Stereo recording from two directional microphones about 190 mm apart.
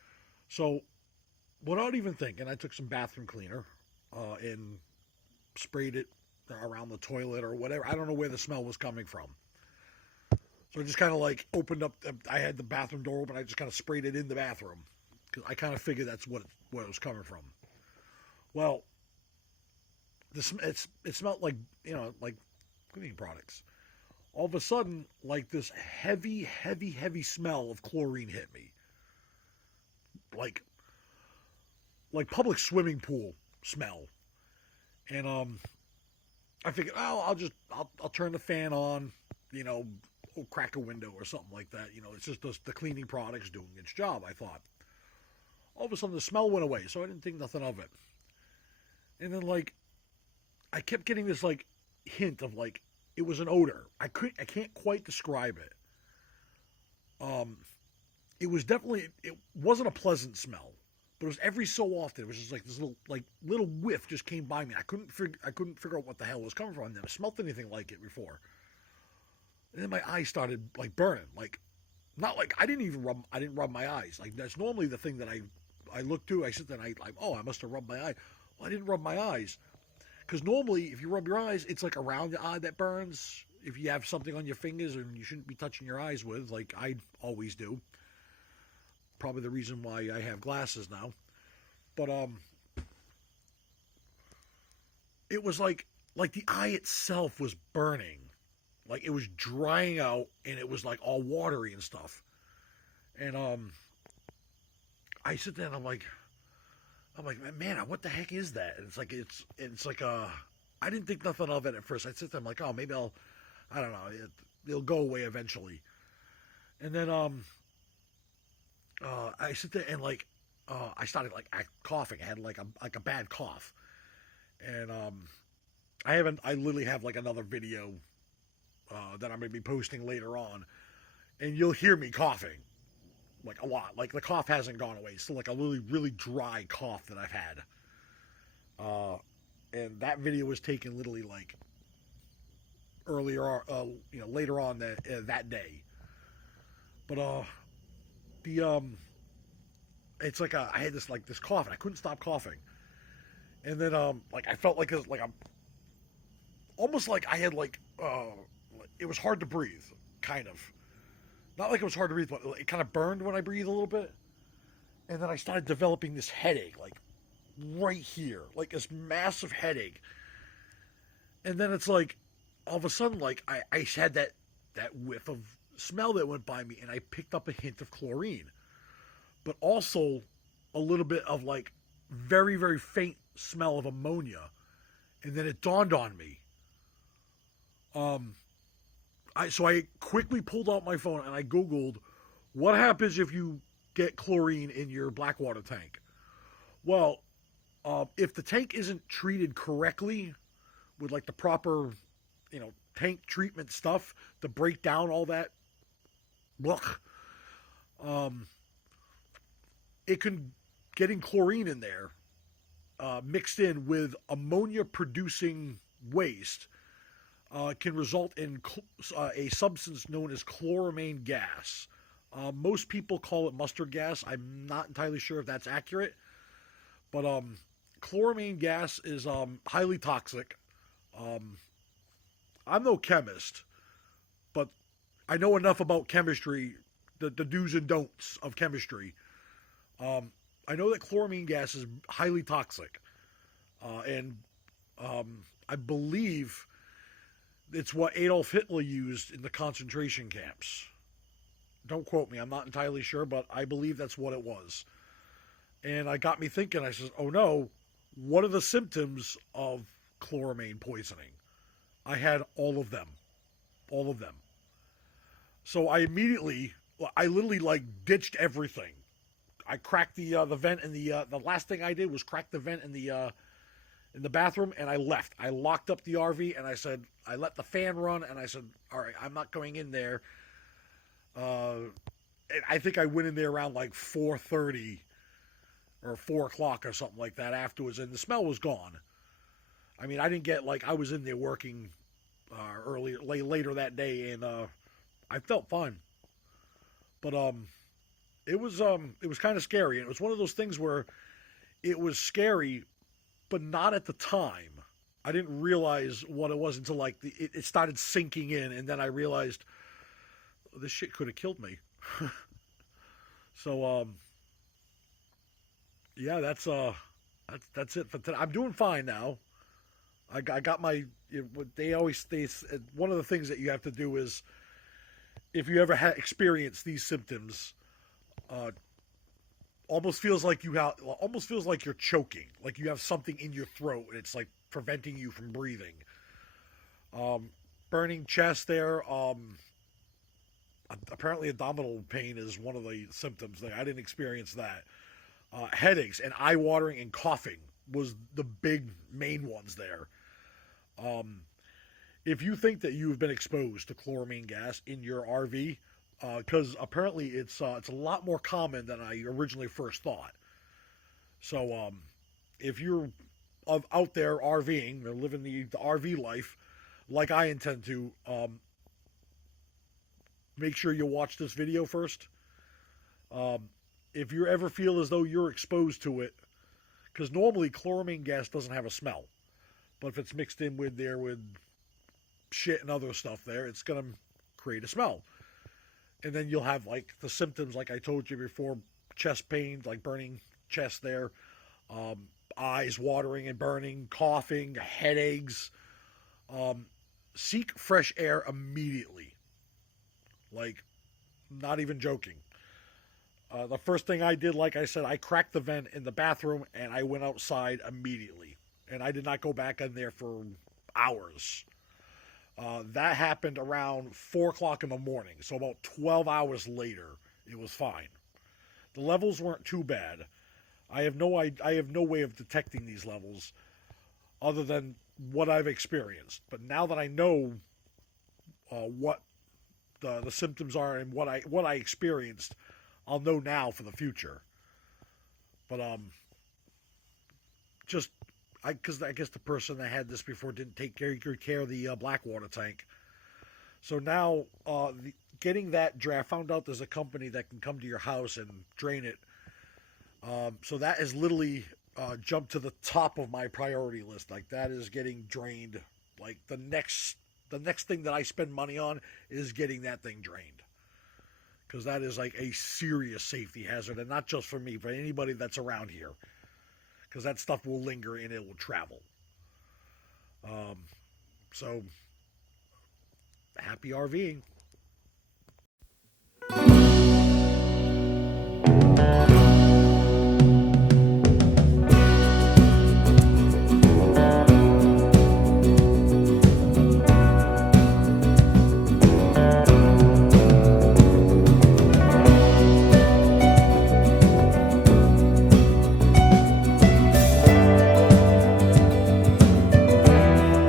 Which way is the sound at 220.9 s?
10° left (ahead or behind).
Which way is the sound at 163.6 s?
25° left (ahead or behind).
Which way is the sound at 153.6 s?
15° left (ahead or behind).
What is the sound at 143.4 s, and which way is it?
Speech, 35° left (ahead or behind).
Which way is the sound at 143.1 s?
15° left (ahead or behind).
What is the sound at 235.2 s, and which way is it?
Speech, 15° left (ahead or behind).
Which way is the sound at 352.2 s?
10° left (ahead or behind).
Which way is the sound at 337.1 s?
15° left (ahead or behind).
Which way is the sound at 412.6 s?
15° left (ahead or behind).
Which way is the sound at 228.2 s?
5° left (ahead or behind).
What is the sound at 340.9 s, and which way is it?
A man's voice, 15° left (ahead or behind).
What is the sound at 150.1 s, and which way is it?
Speech, 15° left (ahead or behind).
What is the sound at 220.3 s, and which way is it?
Speech, 30° left (ahead or behind).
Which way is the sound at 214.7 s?
10° left (ahead or behind).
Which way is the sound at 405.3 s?
10° left (ahead or behind).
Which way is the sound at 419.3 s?
15° left (ahead or behind).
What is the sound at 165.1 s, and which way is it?
Speech, 10° left (ahead or behind).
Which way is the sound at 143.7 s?
15° left (ahead or behind).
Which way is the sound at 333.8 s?
15° left (ahead or behind).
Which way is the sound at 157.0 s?
Centre (ahead or behind).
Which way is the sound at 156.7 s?
20° left (ahead or behind).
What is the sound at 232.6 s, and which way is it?
Speech, 15° left (ahead or behind).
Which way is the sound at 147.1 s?
10° left (ahead or behind).